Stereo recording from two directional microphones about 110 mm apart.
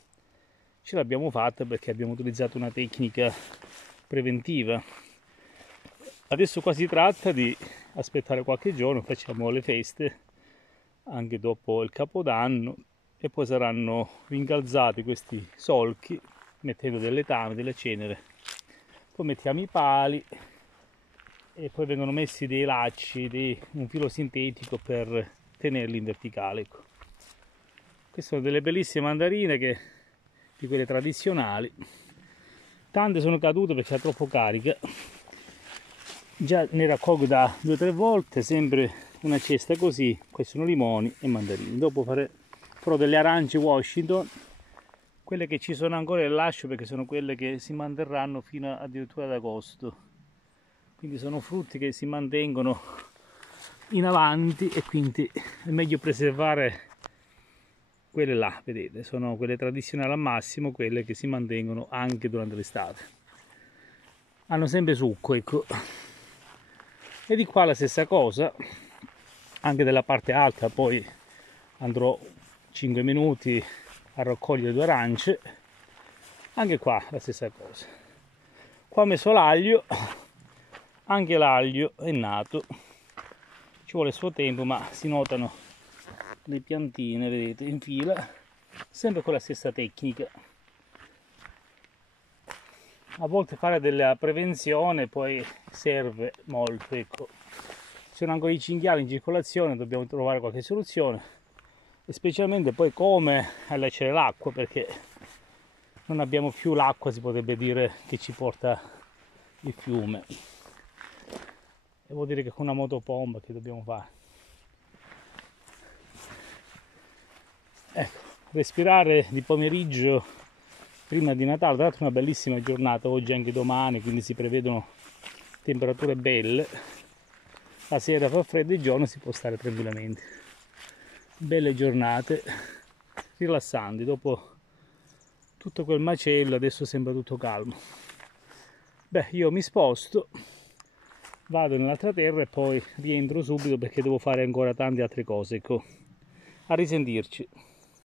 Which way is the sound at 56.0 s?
15° left (ahead or behind).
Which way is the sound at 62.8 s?
45° left (ahead or behind).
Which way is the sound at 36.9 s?
25° left (ahead or behind).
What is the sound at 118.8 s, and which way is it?
Speech, 60° left (ahead or behind).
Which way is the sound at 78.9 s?
20° left (ahead or behind).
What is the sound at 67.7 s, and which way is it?
Speech, 20° left (ahead or behind).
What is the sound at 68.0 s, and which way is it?
Speech, 35° left (ahead or behind).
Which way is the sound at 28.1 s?
20° left (ahead or behind).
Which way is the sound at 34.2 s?
55° left (ahead or behind).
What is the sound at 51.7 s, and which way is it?
Speech, 15° left (ahead or behind).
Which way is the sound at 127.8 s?
30° left (ahead or behind).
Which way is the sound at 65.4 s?
25° left (ahead or behind).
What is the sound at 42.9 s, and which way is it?
Speech, 15° left (ahead or behind).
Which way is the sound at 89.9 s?
25° left (ahead or behind).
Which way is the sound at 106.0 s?
30° left (ahead or behind).